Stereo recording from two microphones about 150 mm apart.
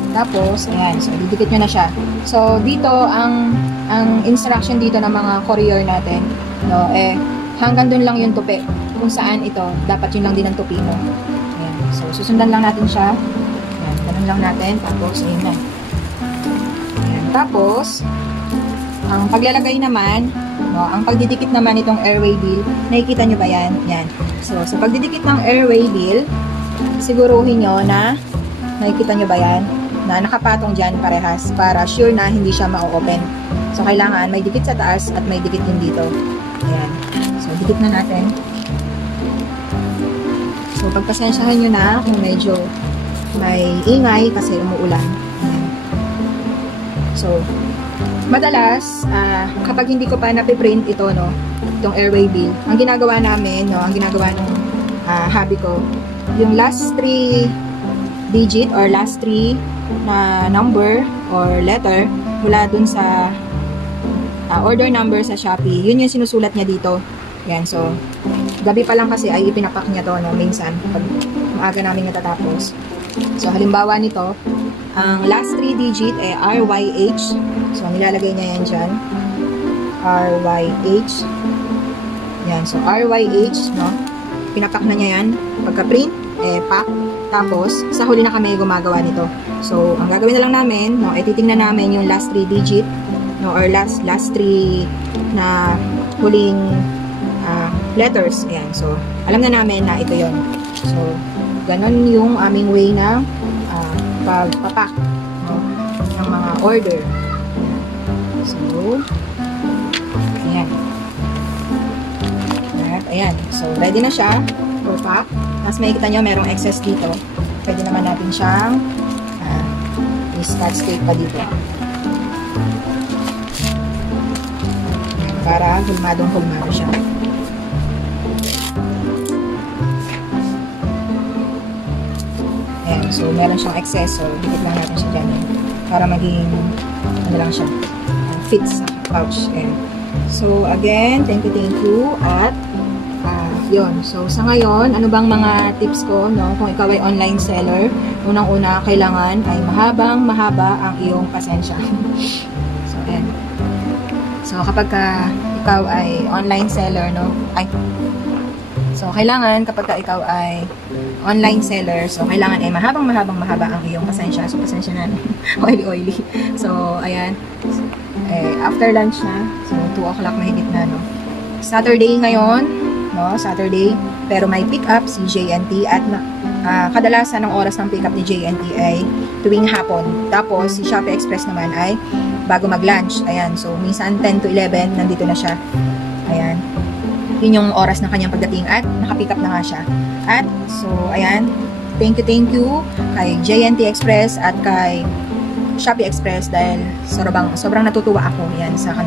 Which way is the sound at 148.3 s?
30° right (ahead or behind).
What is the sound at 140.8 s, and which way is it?
Speech, 50° right (ahead or behind).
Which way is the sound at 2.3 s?
35° right (ahead or behind).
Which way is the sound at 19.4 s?
35° right (ahead or behind).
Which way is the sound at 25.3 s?
40° right (ahead or behind).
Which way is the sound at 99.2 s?
40° right (ahead or behind).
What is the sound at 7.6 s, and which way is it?
A woman's voice, 30° right (ahead or behind).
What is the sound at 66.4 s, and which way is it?
Speech, 40° right (ahead or behind).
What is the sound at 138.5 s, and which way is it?
A woman's voice, 35° right (ahead or behind).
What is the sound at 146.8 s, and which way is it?
A woman's voice, 35° right (ahead or behind).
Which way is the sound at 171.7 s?
Centre (ahead or behind).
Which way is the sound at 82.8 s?
30° right (ahead or behind).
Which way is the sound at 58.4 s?
30° right (ahead or behind).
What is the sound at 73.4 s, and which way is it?
A woman's voice, 30° right (ahead or behind).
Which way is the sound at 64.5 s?
40° right (ahead or behind).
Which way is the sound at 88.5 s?
30° right (ahead or behind).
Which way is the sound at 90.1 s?
35° right (ahead or behind).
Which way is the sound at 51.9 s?
30° right (ahead or behind).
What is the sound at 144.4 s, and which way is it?
A woman's voice, 30° right (ahead or behind).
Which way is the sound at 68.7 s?
30° right (ahead or behind).